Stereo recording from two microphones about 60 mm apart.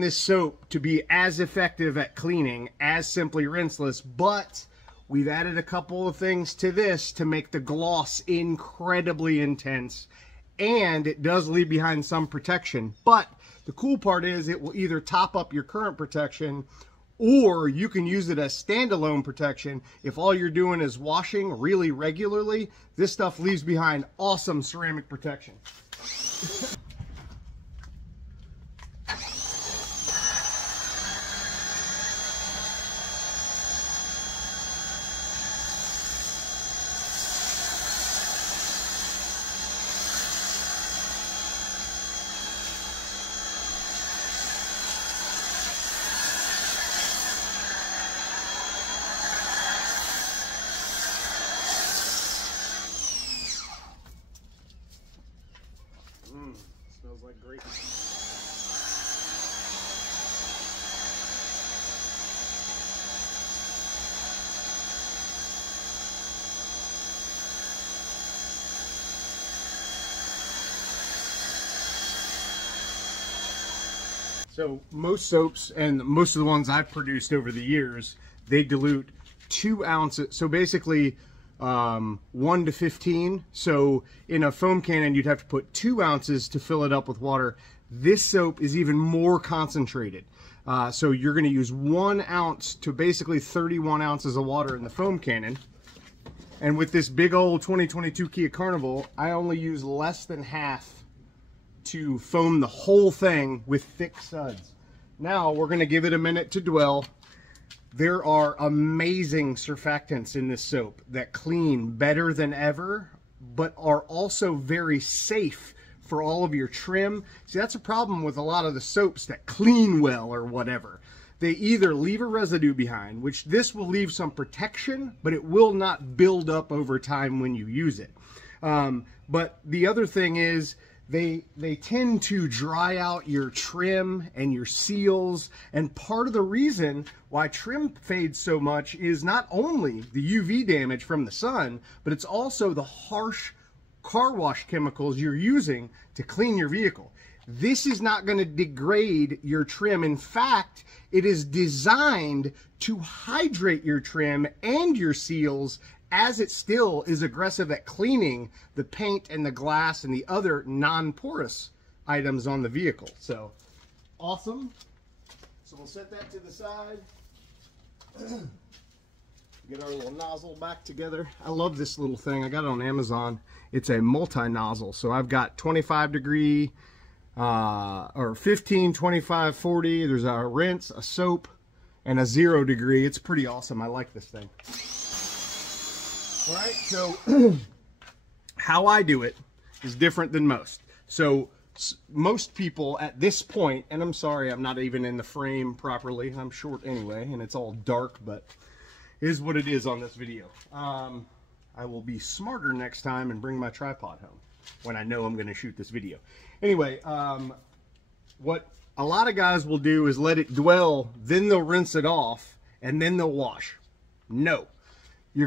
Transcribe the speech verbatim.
this soap to be as effective at cleaning as Simply Rinseless, but we've added a couple of things to this to make the gloss incredibly intense, and it does leave behind some protection. But the cool part is it will either top up your current protection, or you can use it as standalone protection. If all you're doing is washing really regularly, this stuff leaves behind awesome ceramic protection. Mm, smells like great. So most soaps, and most of the ones I've produced over the years, they dilute two ounces. So basically um, one to fifteen. So in a foam cannon, you'd have to put two ounces to fill it up with water. This soap is even more concentrated. Uh, so you're going to use one ounce to basically thirty-one ounces of water in the foam cannon. And with this big old twenty twenty-two Kia Carnival, I only use less than half to foam the whole thing with thick suds. Now we're going to give it a minute to dwell. There are amazing surfactants in this soap that clean better than ever, but are also very safe for all of your trim. See, that's a problem with a lot of the soaps that clean well or whatever. They either leave a residue behind, which this will leave some protection, but it will not build up over time when you use it. Um, but the other thing is, They, they tend to dry out your trim and your seals, and part of the reason why trim fades so much is not only the U V damage from the sun, but it's also the harsh car wash chemicals you're using to clean your vehicle. This is not going to degrade your trim. In fact, it is designed to hydrate your trim and your seals, as it still is aggressive at cleaning the paint and the glass and the other non-porous items on the vehicle. So, awesome. So we'll set that to the side. Get our little nozzle back together. I love this little thing. I got it on Amazon. It's a multi-nozzle. So I've got twenty-five degree, uh, or fifteen, twenty-five, forty. There's a rinse, a soap, and a zero degree. It's pretty awesome. I like this thing. All right, so how I do it is different than most. So most people at this point, and I'm sorry I'm not even in the frame properly, I'm short anyway, and it's all dark, but it is what it is on this video. Um, I will be smarter next time and bring my tripod home when I know I'm going to shoot this video. Anyway, um, what a lot of guys will do is let it dwell, then they'll rinse it off, and then they'll wash. No.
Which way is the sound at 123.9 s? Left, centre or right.
Centre.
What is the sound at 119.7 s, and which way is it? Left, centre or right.
Speech, left.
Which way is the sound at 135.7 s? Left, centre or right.
Centre.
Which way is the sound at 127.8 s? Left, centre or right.
Left.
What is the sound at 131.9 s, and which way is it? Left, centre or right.
Speech, left.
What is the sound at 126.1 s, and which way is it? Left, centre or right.
Speech, centre.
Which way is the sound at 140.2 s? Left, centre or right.
Left.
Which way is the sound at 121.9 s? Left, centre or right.
Left.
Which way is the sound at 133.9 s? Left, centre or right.
Centre.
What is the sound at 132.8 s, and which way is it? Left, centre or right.
Speech, centre.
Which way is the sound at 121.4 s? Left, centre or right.
Centre.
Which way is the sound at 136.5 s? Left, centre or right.
Left.